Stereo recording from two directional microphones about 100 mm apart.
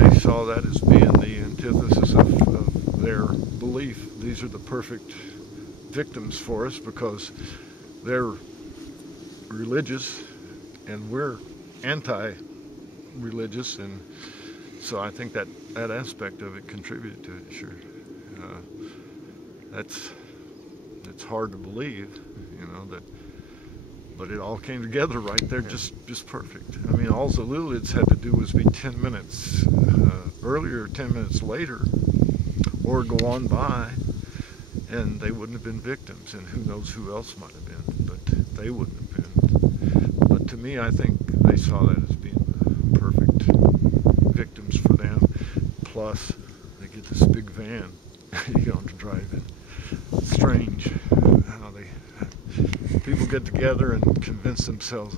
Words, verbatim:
They saw that as being the antithesis of, of their belief. These are the perfect victims for us because they're religious and we're anti-religious, and so I think that that aspect of it contributed to it. Sure, uh, that's it's hard to believe, you know, that, but it all came together right there, just just perfect. I mean, all the Lilids had to do was be ten minutes uh, earlier, ten minutes later, or go on by, and they wouldn't have been victims, and who knows who else might have been, but they wouldn't have been. But to me, I think they saw that as being perfect victims for them. Plus, they get this big van you know, to drive in. Strange how they people get together and convince themselves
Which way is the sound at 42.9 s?
15° right (ahead or behind).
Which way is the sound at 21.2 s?
15° right (ahead or behind).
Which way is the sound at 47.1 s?
15° right (ahead or behind).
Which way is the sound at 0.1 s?
10° right (ahead or behind).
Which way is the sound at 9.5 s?
20° right (ahead or behind).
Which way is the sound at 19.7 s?
10° right (ahead or behind).